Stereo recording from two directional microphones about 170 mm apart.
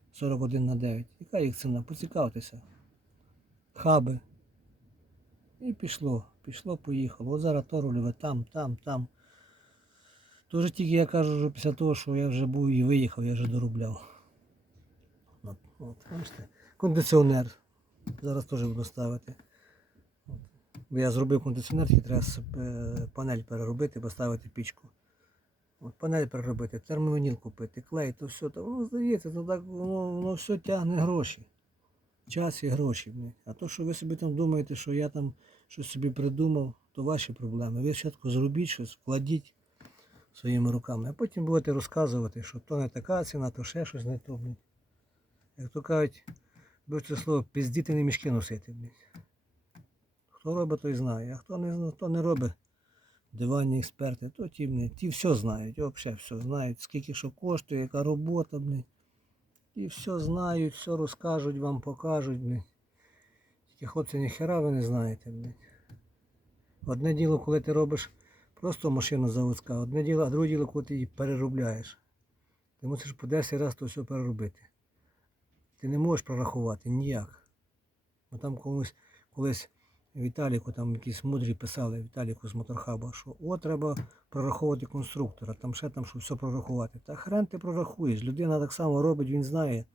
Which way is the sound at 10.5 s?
35° right (ahead or behind).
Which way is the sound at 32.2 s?
40° right (ahead or behind).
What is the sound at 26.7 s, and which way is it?
Speech, 25° right (ahead or behind).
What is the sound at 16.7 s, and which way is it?
Speech, 10° right (ahead or behind).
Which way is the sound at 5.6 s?
35° right (ahead or behind).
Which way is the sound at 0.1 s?
40° right (ahead or behind).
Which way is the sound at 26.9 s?
15° right (ahead or behind).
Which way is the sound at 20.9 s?
15° right (ahead or behind).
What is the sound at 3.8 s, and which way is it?
A man's voice, 45° right (ahead or behind).